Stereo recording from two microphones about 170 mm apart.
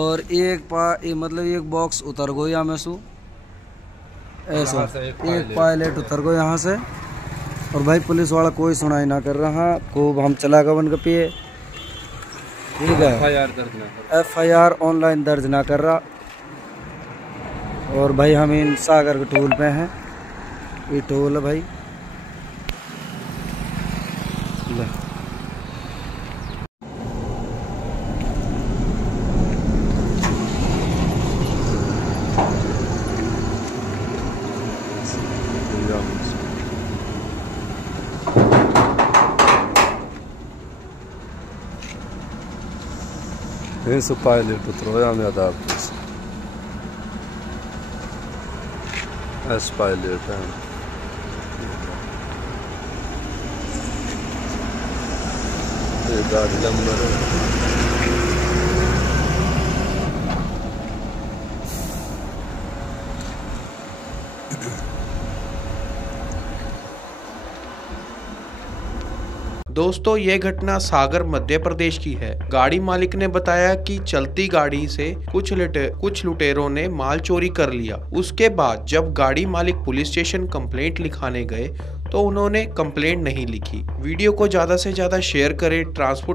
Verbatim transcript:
और एक पा मतलब एक बॉक्स उतर गो यहाँ में सु ऐसा एक, एक पायलट उतर गो यहाँ से। और भाई पुलिस वाला कोई सुनाई ना कर रहा, खूब हम चला गवन के पिए, ठीक है। एफ आई आर ऑनलाइन दर्ज ना कर रहा। और भाई हम इन सागर के टोल पे हैं, ये टोल है भाई। Esse पायलट उतरो में आदाब एस पायलट है। ये गाड़ी नंबर है दोस्तों। ये घटना सागर मध्य प्रदेश की है। गाड़ी मालिक ने बताया कि चलती गाड़ी से कुछ लुटे कुछ लुटेरों ने माल चोरी कर लिया। उसके बाद जब गाड़ी मालिक पुलिस स्टेशन कंप्लेंट लिखाने गए तो उन्होंने कंप्लेंट नहीं लिखी। वीडियो को ज्यादा से ज्यादा शेयर करें। ट्रांसपोर्ट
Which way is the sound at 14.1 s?
15° right (ahead or behind).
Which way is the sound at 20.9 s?
15° right (ahead or behind).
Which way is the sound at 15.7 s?
Centre (ahead or behind).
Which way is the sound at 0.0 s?
5° right (ahead or behind).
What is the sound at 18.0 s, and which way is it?
Speech, 10° right (ahead or behind).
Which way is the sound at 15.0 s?
10° right (ahead or behind).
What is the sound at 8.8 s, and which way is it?
Speech, centre (ahead or behind).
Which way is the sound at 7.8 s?
20° right (ahead or behind).